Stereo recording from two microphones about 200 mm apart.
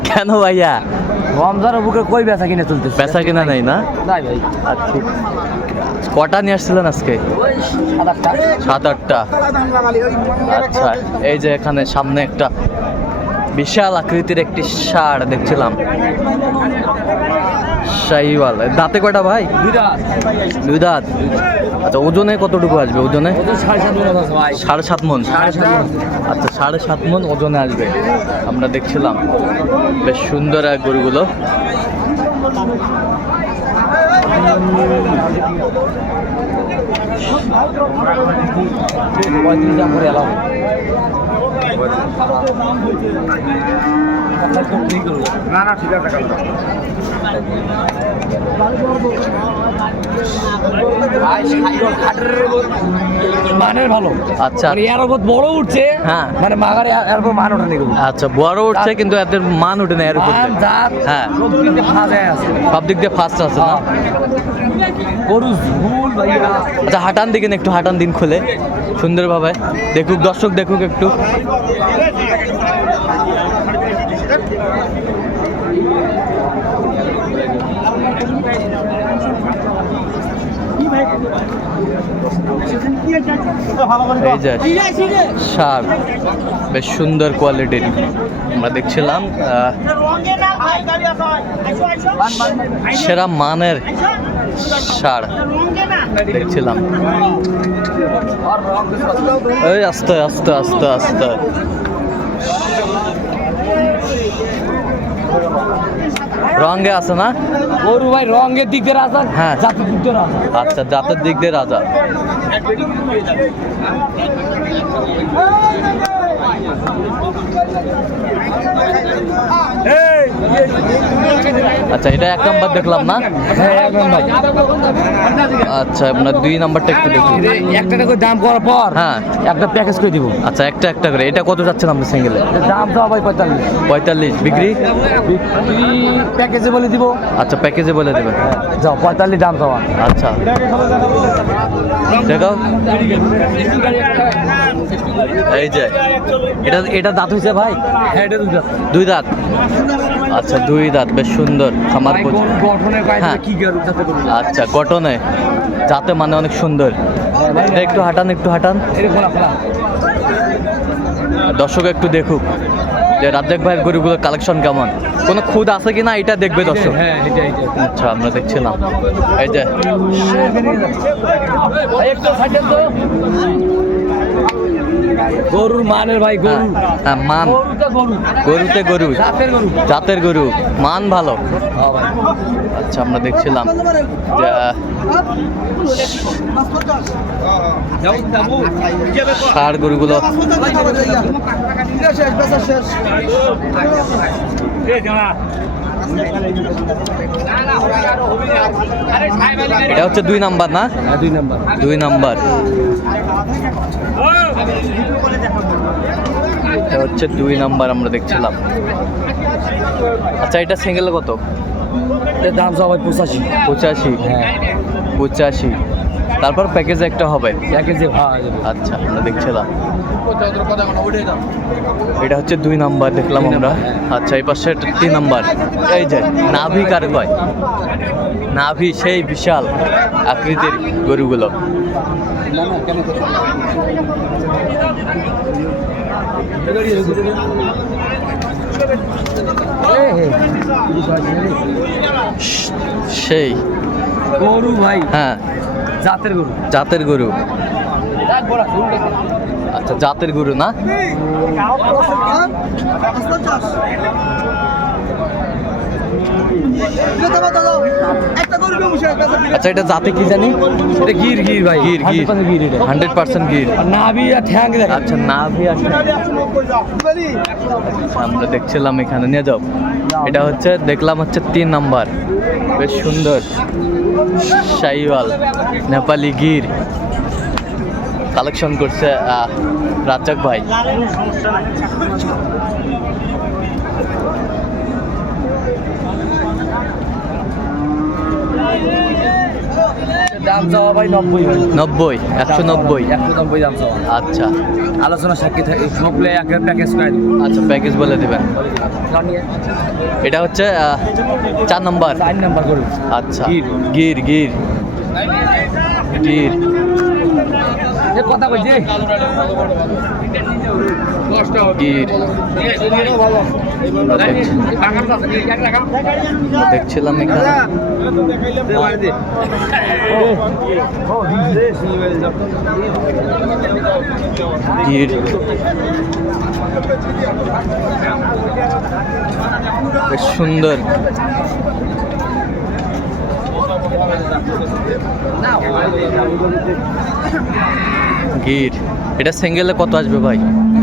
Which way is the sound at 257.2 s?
45° right (ahead or behind).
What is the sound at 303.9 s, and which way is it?
Speech, 5° left (ahead or behind).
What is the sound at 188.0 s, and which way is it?
Speech, 55° left (ahead or behind).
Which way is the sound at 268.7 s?
Centre (ahead or behind).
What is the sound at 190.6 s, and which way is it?
Speech, 15° left (ahead or behind).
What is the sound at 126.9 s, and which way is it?
Speech, 55° left (ahead or behind).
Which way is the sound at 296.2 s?
60° right (ahead or behind).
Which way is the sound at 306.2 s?
5° left (ahead or behind).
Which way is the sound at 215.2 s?
Centre (ahead or behind).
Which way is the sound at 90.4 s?
20° right (ahead or behind).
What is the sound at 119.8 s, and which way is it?
Vehicle, 45° left (ahead or behind).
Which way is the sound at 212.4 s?
40° right (ahead or behind).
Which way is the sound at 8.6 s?
Centre (ahead or behind).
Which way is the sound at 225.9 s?
5° right (ahead or behind).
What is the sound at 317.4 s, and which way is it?
Speech, 60° right (ahead or behind).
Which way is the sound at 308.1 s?
60° right (ahead or behind).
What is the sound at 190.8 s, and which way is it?
Speech, 25° left (ahead or behind).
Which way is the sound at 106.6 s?
10° left (ahead or behind).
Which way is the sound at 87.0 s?
5° left (ahead or behind).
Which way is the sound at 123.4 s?
45° left (ahead or behind).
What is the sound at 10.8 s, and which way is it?
Speech, 5° left (ahead or behind).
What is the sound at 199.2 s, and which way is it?
Speech, 45° left (ahead or behind).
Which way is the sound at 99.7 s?
5° right (ahead or behind).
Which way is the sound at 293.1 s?
50° right (ahead or behind).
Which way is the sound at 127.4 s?
45° left (ahead or behind).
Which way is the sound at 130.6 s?
Centre (ahead or behind).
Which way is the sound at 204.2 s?
45° right (ahead or behind).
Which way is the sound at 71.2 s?
40° left (ahead or behind).